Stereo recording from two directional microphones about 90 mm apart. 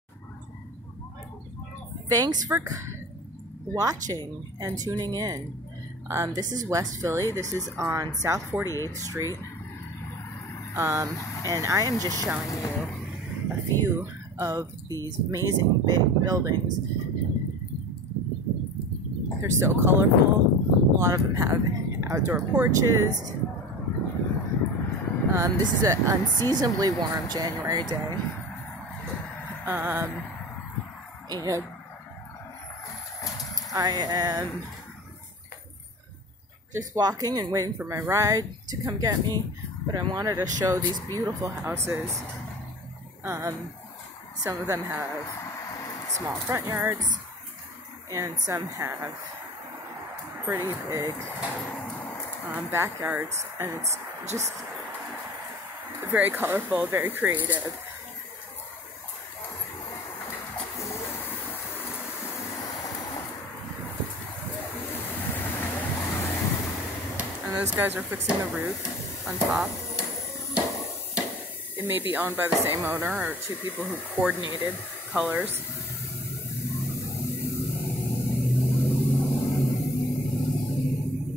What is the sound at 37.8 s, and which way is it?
Speech, 30° right (ahead or behind).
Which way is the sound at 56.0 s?
20° right (ahead or behind).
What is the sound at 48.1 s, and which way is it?
A woman's voice, 40° right (ahead or behind).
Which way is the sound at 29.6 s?
25° right (ahead or behind).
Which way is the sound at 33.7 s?
50° right (ahead or behind).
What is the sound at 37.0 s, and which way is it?
Speech, 45° right (ahead or behind).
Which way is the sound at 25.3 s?
35° right (ahead or behind).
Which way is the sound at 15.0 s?
45° right (ahead or behind).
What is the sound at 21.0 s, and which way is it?
Speech, 40° right (ahead or behind).